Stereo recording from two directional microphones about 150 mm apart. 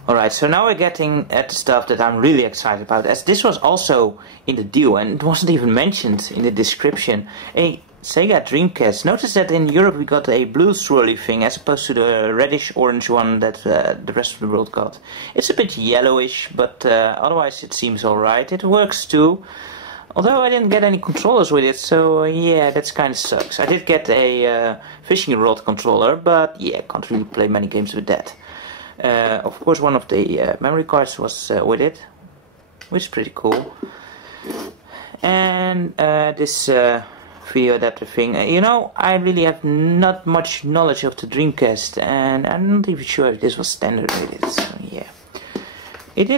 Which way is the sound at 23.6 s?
25° right (ahead or behind).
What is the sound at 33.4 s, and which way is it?
Speech, 30° right (ahead or behind).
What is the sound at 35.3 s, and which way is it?
Speech, 30° right (ahead or behind).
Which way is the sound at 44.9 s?
25° right (ahead or behind).